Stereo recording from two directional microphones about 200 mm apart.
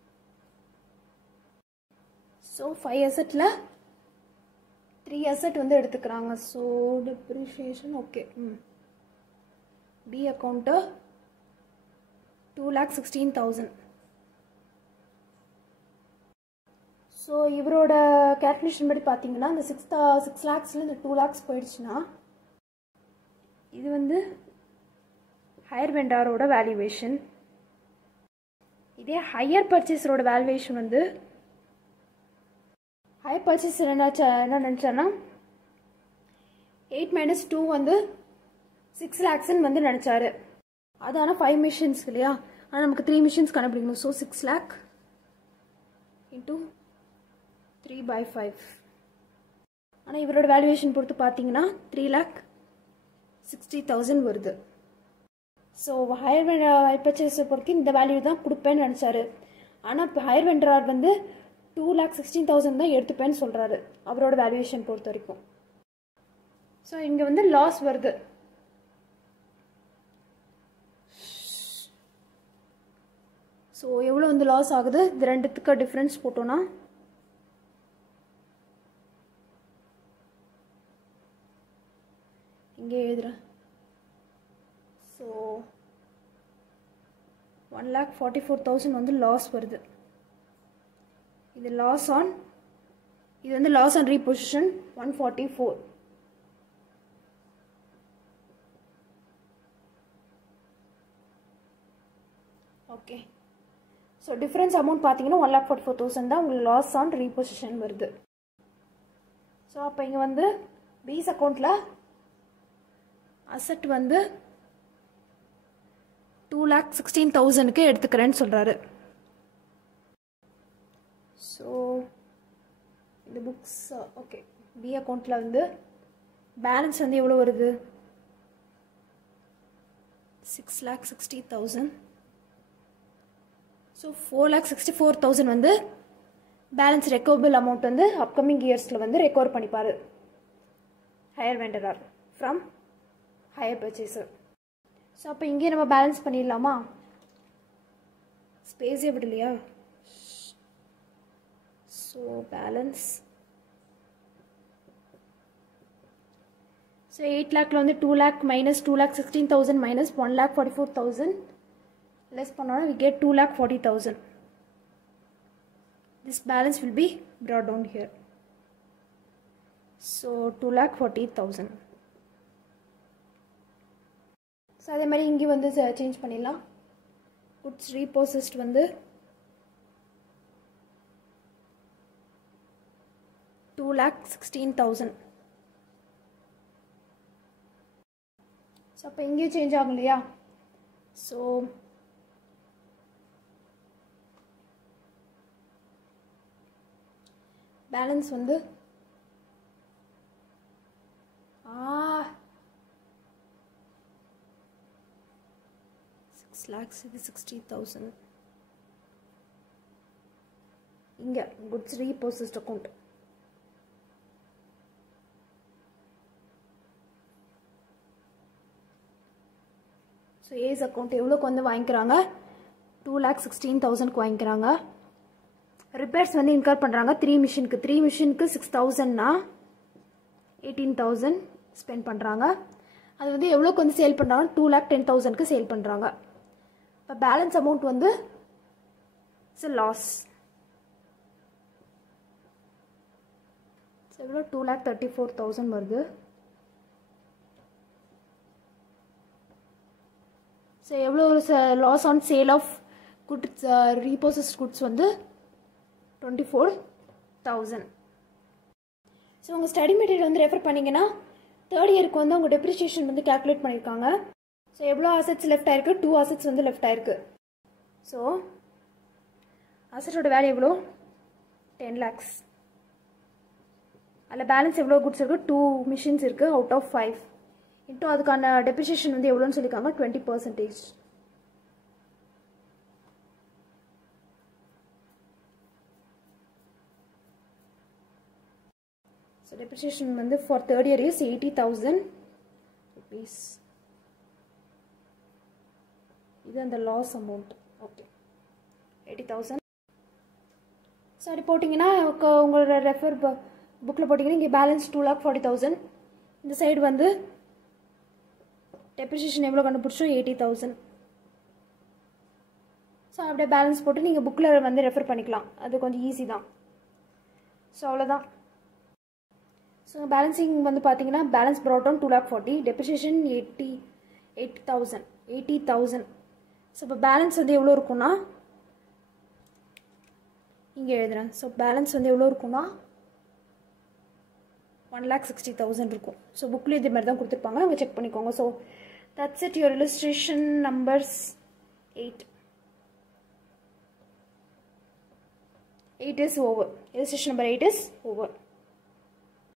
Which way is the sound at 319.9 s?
20° right (ahead or behind).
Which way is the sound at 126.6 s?
20° right (ahead or behind).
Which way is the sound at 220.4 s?
10° left (ahead or behind).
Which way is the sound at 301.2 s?
25° right (ahead or behind).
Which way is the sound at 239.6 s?
10° left (ahead or behind).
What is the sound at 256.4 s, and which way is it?
Speech, 30° left (ahead or behind).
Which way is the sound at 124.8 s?
Centre (ahead or behind).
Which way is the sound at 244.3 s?
20° left (ahead or behind).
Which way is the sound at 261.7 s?
25° left (ahead or behind).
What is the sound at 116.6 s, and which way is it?
A woman's voice, 50° right (ahead or behind).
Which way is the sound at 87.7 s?
50° right (ahead or behind).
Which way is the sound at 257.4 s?
15° left (ahead or behind).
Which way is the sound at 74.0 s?
45° right (ahead or behind).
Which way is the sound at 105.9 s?
Centre (ahead or behind).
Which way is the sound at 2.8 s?
10° right (ahead or behind).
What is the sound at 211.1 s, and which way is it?
A woman's voice, 15° left (ahead or behind).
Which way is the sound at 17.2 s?
15° left (ahead or behind).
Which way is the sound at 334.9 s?
30° right (ahead or behind).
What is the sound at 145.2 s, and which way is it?
A woman's voice, centre (ahead or behind).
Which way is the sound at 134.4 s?
40° right (ahead or behind).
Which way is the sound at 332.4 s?
10° right (ahead or behind).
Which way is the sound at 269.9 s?
5° left (ahead or behind).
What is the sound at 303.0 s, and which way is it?
A woman's voice, 25° right (ahead or behind).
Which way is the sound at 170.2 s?
45° right (ahead or behind).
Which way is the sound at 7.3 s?
15° right (ahead or behind).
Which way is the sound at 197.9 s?
25° left (ahead or behind).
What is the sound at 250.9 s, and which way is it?
A woman's voice, 30° left (ahead or behind).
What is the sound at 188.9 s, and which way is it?
A woman's voice, 20° left (ahead or behind).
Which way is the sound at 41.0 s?
20° left (ahead or behind).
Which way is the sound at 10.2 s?
45° right (ahead or behind).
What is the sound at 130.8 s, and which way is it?
A woman's voice, 45° right (ahead or behind).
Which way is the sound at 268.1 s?
10° left (ahead or behind).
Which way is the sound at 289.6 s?
20° left (ahead or behind).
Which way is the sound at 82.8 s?
30° right (ahead or behind).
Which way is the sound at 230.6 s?
10° left (ahead or behind).